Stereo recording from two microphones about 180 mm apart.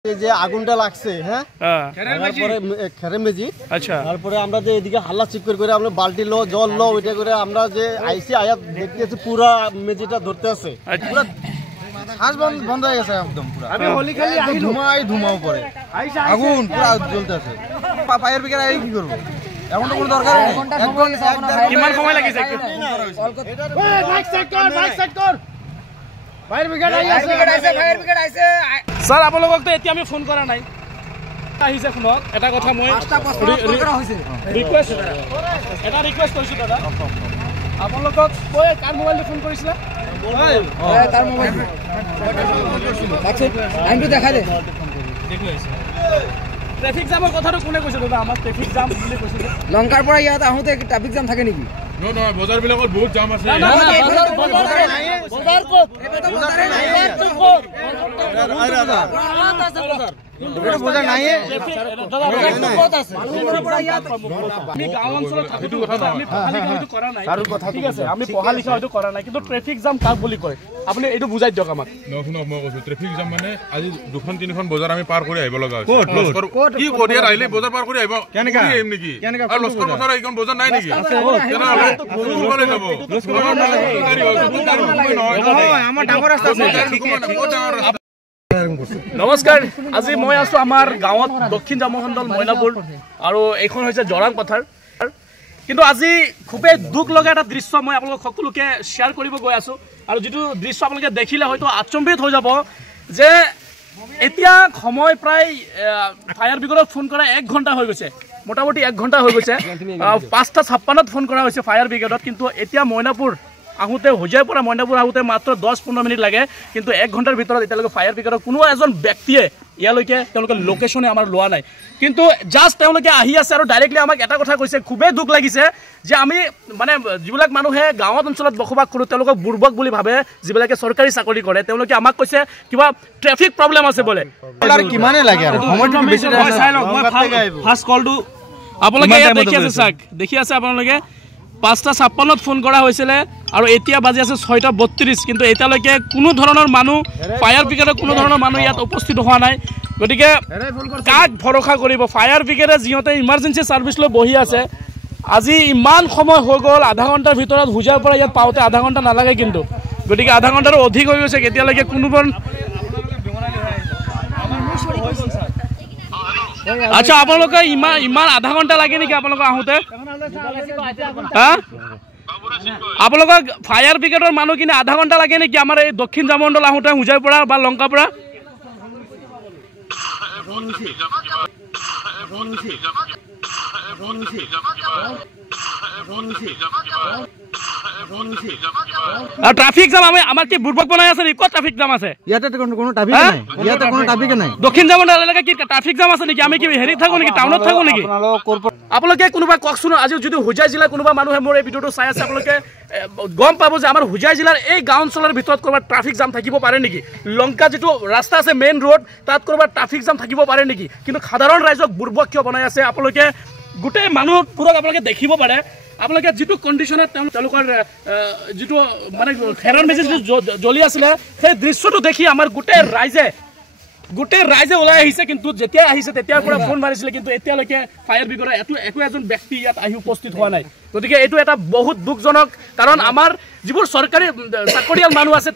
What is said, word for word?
যে আগুনটা লাগছে হ্যাঁ তারপরে খেরের মেজি আচ্ছা তারপরে আমরা যে এদিকে হাল্লা চিক্কর করে আমরা বালতি লো জল লো ওইটা করে আমরা যে আইসি আয়া দেখতেছি পুরা মেজিটা ধরতে আছে পুরা শ্বাস বন্ধ বন্ধ হয়ে গেছে একদম পুরা আমি হলি খালি আইলো ধুমাই ধুমাও পড়ে আগুন পুরা জ্বলতে আছে ফায়ার ব্রিগেড আই কি করব এখন তো কোনো দরকার নেই এক ঘন্টা কিমান সময় লাগিছে এই বাইক সেট কর বাইক সেট কর ফায়ার ব্রিগেড আই আছে ফায়ার ব্রিগেড আইছে স্যার আপোনালোকক তো এতিয়া আমি ফোন কৰা নাই আহিছে শুনক এটা কথা মই পাঁচটা প্ৰশ্ন কৰা হৈছে ৰিকুৱেষ্ট এটা ৰিকুৱেষ্ট কৰিছো দাদা আপোনালোকক কৈ কাৰ মোবাইলটো ফোন কৰিছিলা এই তাৰ মোবাইল আছে টাইমটো দেখাই দে দেখি আছে ট্ৰাফিক জামৰ কথাটো কোনে কৈছে দাদা আমাৰ ট্ৰাফিক জাম বুলি কৈছে লংকাৰ পৰা ইয়াত আহোতে ট্ৰাফিক জাম থাকে নেকি নো নো বজাৰ বিলাকত বহুত জাম আছে বজাৰ নাই বজাৰ ক'ত এটা বজাৰ নাই এটা ক'ত এটা বজাৰ নাই দাদা বজাৰ ক'ত আছে পৰা ইয়াত আমি গাঁও অঞ্চলত থাকিটো কথা আমি পঢ়া লিখা হয়তো কৰা নাই আৰু কথা ঠিক আছে আমি পঢ়া লিখা হয়তো কৰা নাই কিন্তু ট্ৰাফিক জাম কাক বুলি কয় আপুনি এইটো বুজাই দিয়ক আমাক নখনো মই কৈছো ট্ৰাফিক জাম মানে আজি দুখন তিনিখন বজাৰ আমি পাৰ কৰি আহিব লগা আছে কি কৰিয়া আহিলে বজাৰ পাৰ কৰি আহিব কেনেকা আহিম নেকি আৰু লস্কৰ বজাৰ এইখন বজাৰ নাই নেকি কেনেকা কোনে যাব লস্কৰ গাড়ী হয় আমাৰ ডাঙৰ ৰাস্তা আছে ডাঙৰ ৰাস্তা নমস্কাৰ আজি মই আছো আমাৰ গাঁৱত দক্ষিণ জামখণ্ডল মইনাপুৰ আৰু এইখন হৈছে জৰাং পথাৰ কিন্তু আজি খুবেই দুখ লগা এটা দৃশ্য মই আপোনালোক সকলোকে শ্বেয়াৰ কৰিব গৈ আছো আৰু যেটো দৃশ্য আপোনালোকে দেখিলে হয়তো আচম্বিত হৈ যাব যে এতিয়া সময় প্ৰায় ফায়াৰ ব্ৰিগেডক ফোন কৰা এক ঘণ্টা হৈ গৈছে মোটামুটি এক ঘণ্টা হৈ গৈছে পাঁচটা ছাপ্পান্নত ফোন কৰা হৈছে ফায়াৰ ব্ৰিগেডত কিন্তু এতিয়া মইনাপুৰ আহোতে হোজাইৰ পৰা মইনাপুৰ আহোতে মাত্ৰ দহ পোন্ধৰ মিনিট লাগে কিন্তু এক ঘণ্টাৰ ভিতৰত এতিয়ালৈকে ফায়াৰ ব্ৰিগেডৰ কোনো এজন ব্যক্তিয়ে ইয়ালৈকে তেওঁলোকে লোকেশ্যনে আমাৰ লোৱা নাই কিন্তু জাষ্ট তেওঁলোকে আহি আছে আৰু ডাইৰেক্টলি আমাক এটা কথা কৈছে খুবেই দুখ লাগিছে যে আমি মানে যিবিলাক মানুহে গাঁৱত অঞ্চলত বসবাস কৰোঁ তেওঁলোকক বুৰ্বক বুলি ভাবে যিবিলাকে চৰকাৰী চাকৰি কৰে তেওঁলোকে আমাক কৈছে কিবা ট্ৰেফিক প্ৰব্লেম আছে বোলে কিমানে লাগে আৰু সময়টো বেছি চাই লওক মই ফাৰ্ষ্ট কলটো আপোনালোকে দেখি আছে চাক দেখি আছে আপোনালোকে পাঁচটা ছাপ্পান্নত ফোন কৰা হৈছিলে আৰু এতিয়া বাজি আছে ছয়টা বত্ৰিশ কিন্তু এতিয়ালৈকে কোনো ধৰণৰ মানুহ ফায়াৰ ব্ৰিগেডৰ কোনো ধৰণৰ মানুহ ইয়াত উপস্থিত হোৱা নাই গতিকে কাক ভৰসা কৰিব ফায়াৰ ব্ৰিগেডে যিহঁতে ইমাৰ্জেঞ্চি ছাৰ্ভিচ লৈ বহি আছে আজি ইমান সময় হৈ গ'ল আধা ঘণ্টাৰ ভিতৰত হোজাৰ পৰা ইয়াত পাওঁতে আধা ঘণ্টা নালাগে কিন্তু গতিকে আধা ঘণ্টাৰো অধিক হৈ গৈছে এতিয়ালৈকে কোনোবা আচ্ছা আপোনালোকে ইমান ইমান আধা ঘণ্টা লাগে নেকি আপোনালোকক আহোঁতে হা আপোনালোকক ফায়াৰ ব্ৰিগেডৰ মানুহ কিনে আধা ঘণ্টা লাগে নেকি আমাৰ এই দক্ষিণ জামমণ্ডল আহোঁতে হোজাইৰ পৰা বা লংকাৰ পৰা আর ট্রাফিক জাম আমি আমার কি বুরবক বনাই আছে নি কত ট্রাফিক জাম আছে ইয়াতে কোনো ট্রাফিক নাই ইয়াতে কোনো ট্রাফিক নাই দক্ষিণ জামমণ্ডল এলাকা কি ট্রাফিক জাম আছে নেকি আমি কি হেৰি থাকো নেকি টাউনত থাকো নেকি আপোনালোকে কোনোবা ককছুন আজি যদি হোজাই জিলা কোনোবা মানুহে মোৰ এই ভিডিওটো চাই আছে আপোনালোকে গম পাব যে আমাৰ হোজাই জিলাৰ এই গাঁও অঞ্চলৰ ভিতৰত কৰবা ট্রাফিক জাম থাকিব পাৰে নেকি লংকা যেটো ৰাস্তা আছে মেইন ৰোড তাত কৰবা ট্রাফিক জাম থাকিব পাৰে নেকি কিন্তু সাধাৰণ ৰাইজক বুৰবক কিয় বনাই আছে আপোনালোকে গোটেই মানুহ পুৰক আপোনালোকে দেখিব পাৰে আপোনালোকে যেটো কন্ডিশনত তেওঁলোকৰ যেটো মানে খেৰৰ মেজি জ্বলি আছিল সেই দৃশ্যটো দেখি আমাৰ গোটেই ৰাইজে গোটেই ৰাইজে ওলাই আহিছে কিন্তু যেতিয়া আহিছে তেতিয়াৰ পৰা ফোন মাৰিছিল কিন্তু এতিয়ালৈকে ফায়াৰ ব্ৰিগেডৰ এটো একো এজন ব্যক্তি ইয়াত আহি উপস্থিত হোৱা নাই গতিকে এইটো এটা বহুত দুখজনক কাৰণ আমাৰ যিবোৰ চৰকাৰী চাকৰিয়াল মানুহ আছে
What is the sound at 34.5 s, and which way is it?
Speech, 55° left (ahead or behind).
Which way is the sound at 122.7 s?
40° left (ahead or behind).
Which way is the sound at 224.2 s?
60° left (ahead or behind).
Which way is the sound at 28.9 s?
15° left (ahead or behind).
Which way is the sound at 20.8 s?
40° left (ahead or behind).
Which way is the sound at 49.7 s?
55° left (ahead or behind).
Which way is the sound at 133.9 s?
10° left (ahead or behind).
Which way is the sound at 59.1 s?
65° left (ahead or behind).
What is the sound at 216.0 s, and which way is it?
Speech, 60° right (ahead or behind).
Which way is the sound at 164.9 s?
15° left (ahead or behind).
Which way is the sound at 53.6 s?
60° left (ahead or behind).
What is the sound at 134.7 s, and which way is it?
A man's voice, 25° left (ahead or behind).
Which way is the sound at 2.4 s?
30° left (ahead or behind).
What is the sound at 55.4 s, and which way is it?
Speech, 50° left (ahead or behind).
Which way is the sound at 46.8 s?
20° left (ahead or behind).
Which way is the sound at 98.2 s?
5° right (ahead or behind).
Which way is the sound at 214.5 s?
25° right (ahead or behind).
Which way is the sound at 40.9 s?
45° left (ahead or behind).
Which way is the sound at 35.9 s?
40° left (ahead or behind).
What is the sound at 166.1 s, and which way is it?
Speech, centre (ahead or behind).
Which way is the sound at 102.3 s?
10° left (ahead or behind).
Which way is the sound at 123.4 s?
20° left (ahead or behind).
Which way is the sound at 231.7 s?
10° left (ahead or behind).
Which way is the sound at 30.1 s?
55° left (ahead or behind).